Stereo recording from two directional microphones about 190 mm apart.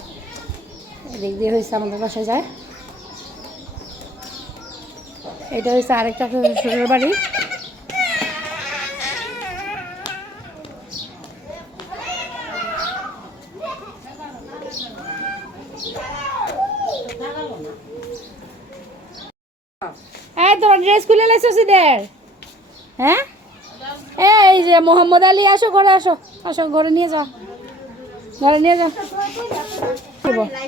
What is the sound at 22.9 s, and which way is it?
Speech, 15° right (ahead or behind).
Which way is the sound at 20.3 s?
35° right (ahead or behind).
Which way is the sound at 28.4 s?
25° right (ahead or behind).